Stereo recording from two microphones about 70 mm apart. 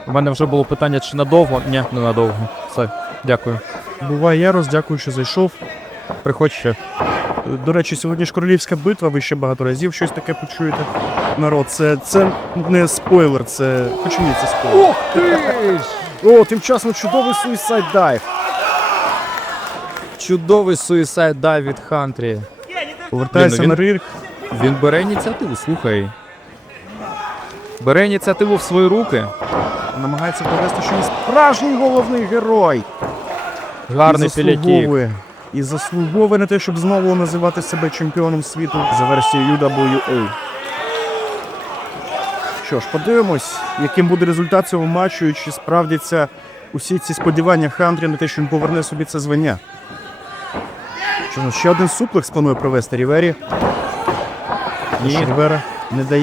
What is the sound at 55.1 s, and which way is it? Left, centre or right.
A man's voice, centre.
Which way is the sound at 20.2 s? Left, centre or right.
Centre.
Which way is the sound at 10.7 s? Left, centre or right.
Centre.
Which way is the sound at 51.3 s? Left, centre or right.
Centre.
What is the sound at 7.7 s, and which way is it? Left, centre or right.
Speech, centre.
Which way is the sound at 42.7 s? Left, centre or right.
Centre.